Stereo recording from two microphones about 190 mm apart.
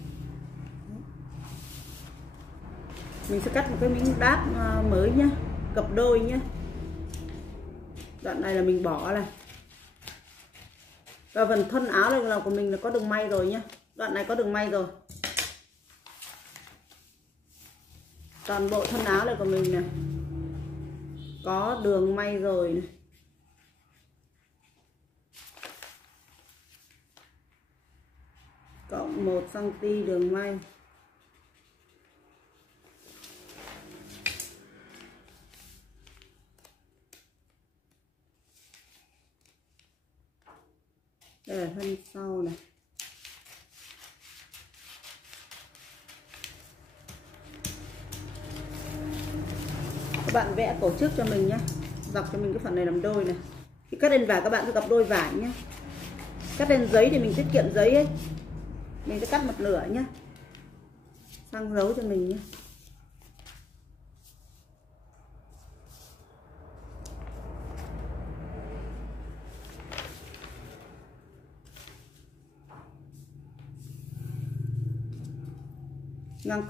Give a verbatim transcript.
Mình sẽ cắt một cái miếng đáp mới nhá, cặp đôi nhá. Đoạn này là mình bỏ này. Và phần thân áo này là của mình là có đường may rồi nhá. Đoạn này có đường may rồi. Toàn bộ thân áo này của mình này có đường may rồi này. Cộng một xăng ti mét đường may. Đây là thân sau này. Các bạn vẽ cổ trước cho mình nhé, dọc cho mình cái phần này làm đôi này. Khi cắt lên vải các bạn sẽ gặp đôi vải nhé. Cắt lên giấy thì mình tiết kiệm giấy ấy, mình sẽ cắt một nửa nhé, sang dấu cho mình nhé. Ngang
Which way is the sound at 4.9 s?
10° left (ahead or behind).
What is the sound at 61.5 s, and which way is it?
Speech, 10° left (ahead or behind).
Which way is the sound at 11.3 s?
10° left (ahead or behind).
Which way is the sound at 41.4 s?
Centre (ahead or behind).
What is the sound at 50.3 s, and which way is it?
Speech, centre (ahead or behind).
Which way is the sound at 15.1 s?
10° right (ahead or behind).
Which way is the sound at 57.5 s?
10° left (ahead or behind).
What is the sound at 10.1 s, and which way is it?
Wood, 10° left (ahead or behind).